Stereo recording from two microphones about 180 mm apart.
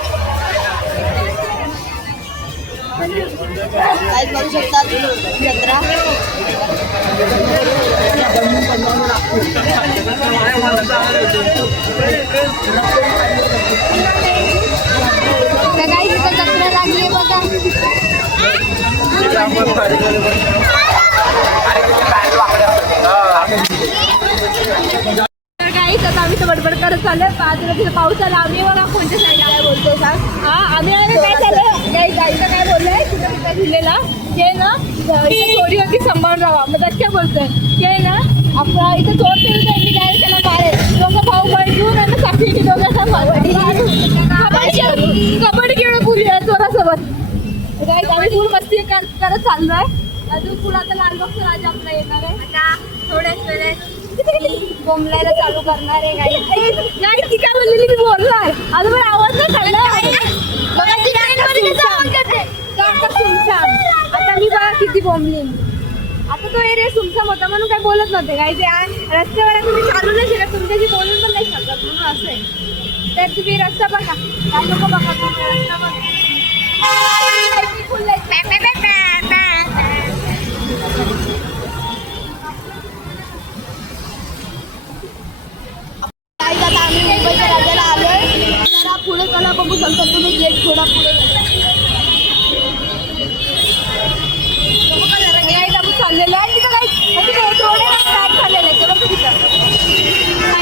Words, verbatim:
guys बघू शकता जत्रा गाइस इथं जत्रा लागली बघा गाइस आता आम्ही बडबड करत चाललोय पाच दिवस पाऊस आला आम्ही बघा कोणत्या साईडला काय बोलतोय सांग हा आम्ही काय चाललं गाइस जायचं काय बोललोय तिथं दिलेला जे ना इथे चोरी होती सांभाळून राहा मग त्यात काय बोलतोय ते ना आपला इथं चोर फिरत त्यांनी काय त्याला मारेल दोघं भाऊ बहीण घेऊन आणि साखळी दोघांना कबड्डी खेळून बोलूया चोरासोबत गाइस आम्ही फुल मस्ती करत चाललोय अजून फुल आता लालबागचा राजा आपला येणार आहे आता थोड्याच वेळेत बोंबलायला चालू करणार आहे गाइस गाइस ती काय बोललेली मी बोलणार अजून पण आवाज नाही काढला बघा ती सुमसाम आता मी बघा किती बोंबलीन आता तो एरिया सुमसाम होता म्हणून काय बोलत नव्हते गाइस रस्त्यावर तुम्ही चालू नाही शकत तुमच्याशी बोलून पण नाही शकत म्हणून असं आहे तर तुम्ही रस्ता बघा काय लोक बघा रस्ता बघा आम्ही मुंबईच्या राज्याला आलोय जरा पुढे चला बघू शकतो तुम्ही गेट थोडा पुढे चाललेलं आहे तिथं काही रोड स्टार्ट झालेलं आहे तेव्हा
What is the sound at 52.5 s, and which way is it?
Speech, 75° right (ahead or behind).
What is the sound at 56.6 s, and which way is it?
Speech, 55° left (ahead or behind).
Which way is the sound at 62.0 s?
10° left (ahead or behind).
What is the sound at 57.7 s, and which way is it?
Speech, 15° right (ahead or behind).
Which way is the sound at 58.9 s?
35° right (ahead or behind).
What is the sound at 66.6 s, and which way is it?
Speech, 45° right (ahead or behind).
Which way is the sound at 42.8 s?
30° right (ahead or behind).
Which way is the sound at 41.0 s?
30° right (ahead or behind).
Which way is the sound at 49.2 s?
15° right (ahead or behind).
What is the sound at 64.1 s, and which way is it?
Vehicle, 30° right (ahead or behind).